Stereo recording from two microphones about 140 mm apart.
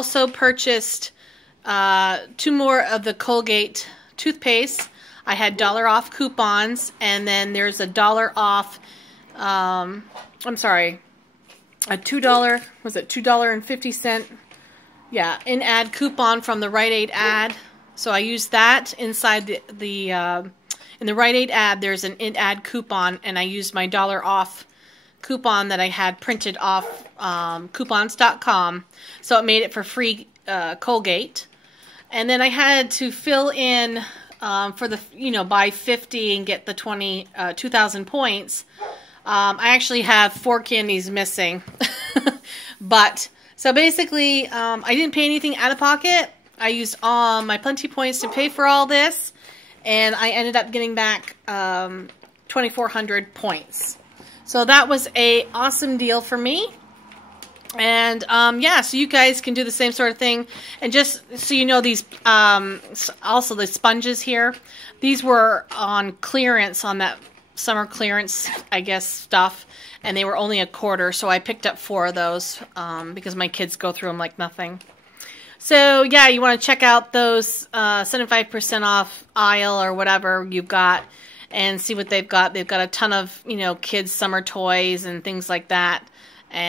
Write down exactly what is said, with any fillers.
Also purchased uh, two more of the Colgate toothpaste. I had dollar off coupons, and then there's a dollar off, um, I'm sorry, a two dollar, was it two dollars and fifty cents? Yeah, in-ad coupon from the Rite Aid ad. So I used that inside the, the uh, in the Rite Aid ad, there's an in-ad coupon, and I used my dollar off coupon that I had printed off um, coupons dot com, so it made it for free uh, Colgate. And then I had to fill in um, for the, you know, buy fifty and get the twenty, uh, two thousand points. Um, I actually have four candies missing. But, so basically, um, I didn't pay anything out of pocket. I used all my Plenty points to pay for all this, and I ended up getting back um, twenty-four hundred points. So that was a awesome deal for me. And um, yeah, so you guys can do the same sort of thing. And just so you know, these um, also the sponges here, these were on clearance on that summer clearance, I guess, stuff, and they were only a quarter. So I picked up four of those um, because my kids go through them like nothing. So yeah, you want to check out those uh, seventy-five percent off aisle or whatever you've got, and see what they've got. They've got a ton of, you know, kids' summer toys and things like that.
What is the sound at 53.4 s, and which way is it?
A woman's voice, 15° right (ahead or behind).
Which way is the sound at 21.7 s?
Centre (ahead or behind).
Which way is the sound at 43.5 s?
5° left (ahead or behind).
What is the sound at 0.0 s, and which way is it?
Speech, 5° left (ahead or behind).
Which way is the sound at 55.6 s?
15° right (ahead or behind).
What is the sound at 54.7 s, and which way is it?
Speech, 5° right (ahead or behind).